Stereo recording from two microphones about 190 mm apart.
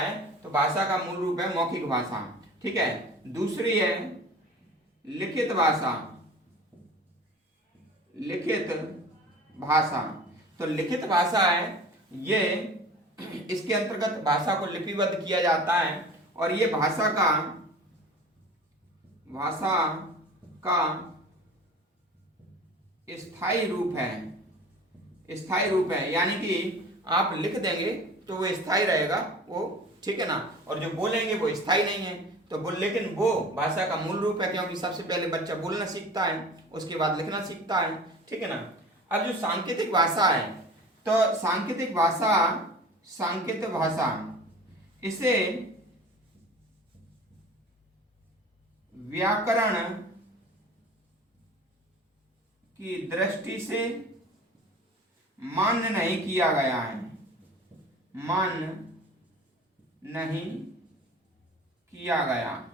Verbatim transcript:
है तो भाषा का मूल रूप है मौखिक भाषा, ठीक है। दूसरी है लिखित भाषा, लिखित भाषा। तो लिखित भाषा है ये, इसके अंतर्गत भाषा को लिपिबद्ध किया जाता है और ये भाषा का भाषा का स्थायी रूप है, स्थायी रूप है, यानी कि आप लिख देंगे तो वो स्थायी रहेगा वो, ठीक है ना, और जो बोलेंगे वो स्थायी नहीं है। तो बोल, लेकिन वो भाषा का मूल रूप है, क्योंकि सबसे पहले बच्चा बोलना सीखता है, उसके बाद लिखना सीखता है, ठीक है ना। अब जो सांकेतिक भाषा है, तो सांकेतिक भाषा, सांकेतिक भाषा इसे व्याकरण की दृष्टि से मान्य नहीं किया गया है, मान्य नहीं किया गया।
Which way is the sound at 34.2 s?
25° right (ahead or behind).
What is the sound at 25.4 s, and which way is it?
A man's voice, 15° right (ahead or behind).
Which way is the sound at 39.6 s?
20° right (ahead or behind).